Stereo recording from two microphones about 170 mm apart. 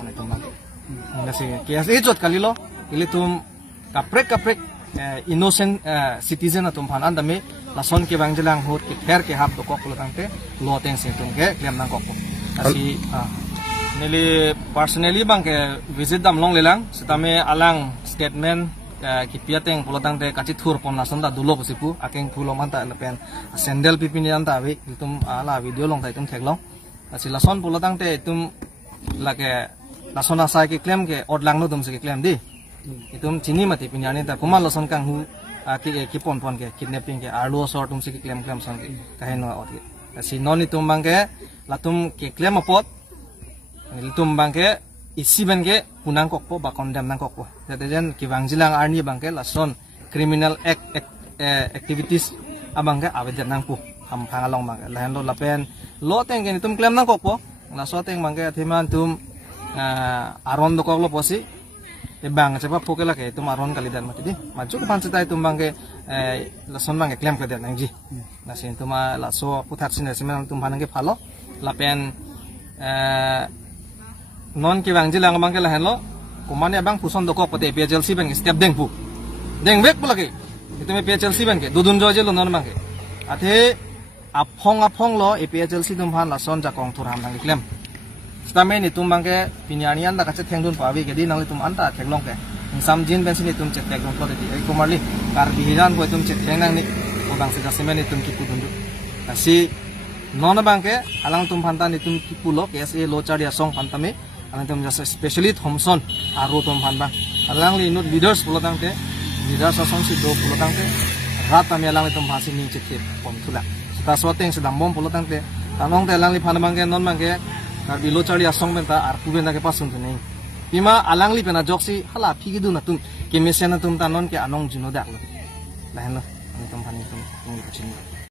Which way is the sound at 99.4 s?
Centre (ahead or behind).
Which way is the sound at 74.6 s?
Centre (ahead or behind).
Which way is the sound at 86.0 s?
Centre (ahead or behind).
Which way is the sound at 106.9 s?
5° right (ahead or behind).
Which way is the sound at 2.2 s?
5° left (ahead or behind).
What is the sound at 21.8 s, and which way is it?
Speech, 5° left (ahead or behind).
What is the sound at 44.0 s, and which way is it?
Speech, centre (ahead or behind).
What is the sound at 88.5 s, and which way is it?
Speech, 5° right (ahead or behind).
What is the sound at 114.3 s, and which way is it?
Speech, centre (ahead or behind).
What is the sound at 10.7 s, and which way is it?
Speech, centre (ahead or behind).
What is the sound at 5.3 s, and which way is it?
Speech, centre (ahead or behind).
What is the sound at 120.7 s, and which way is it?
Speech, centre (ahead or behind).